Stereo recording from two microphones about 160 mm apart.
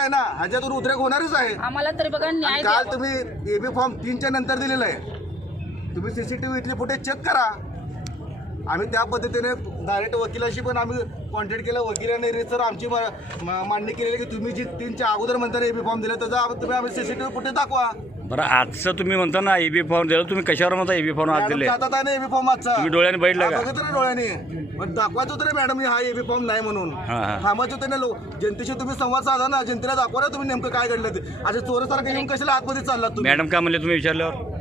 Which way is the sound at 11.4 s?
40° left (ahead or behind).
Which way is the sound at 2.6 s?
20° left (ahead or behind).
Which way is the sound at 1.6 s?
10° right (ahead or behind).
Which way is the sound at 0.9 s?
15° left (ahead or behind).